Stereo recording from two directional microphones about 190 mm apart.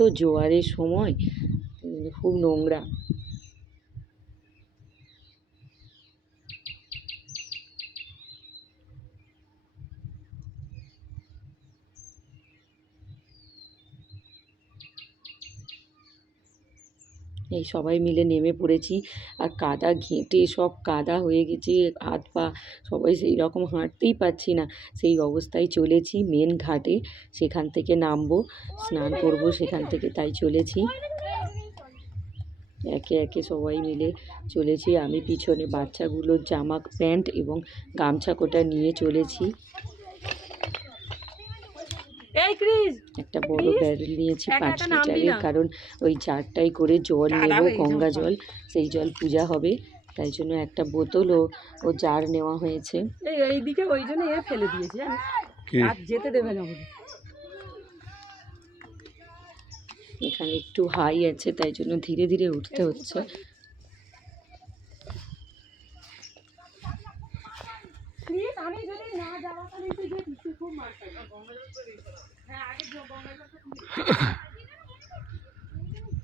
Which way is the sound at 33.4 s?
Centre (ahead or behind).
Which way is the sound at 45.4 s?
Centre (ahead or behind).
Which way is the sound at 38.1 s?
5° right (ahead or behind).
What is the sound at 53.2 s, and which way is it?
A woman's voice, 10° right (ahead or behind).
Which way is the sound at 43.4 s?
10° left (ahead or behind).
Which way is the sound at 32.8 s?
20° left (ahead or behind).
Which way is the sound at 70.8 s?
35° right (ahead or behind).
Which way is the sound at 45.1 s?
20° left (ahead or behind).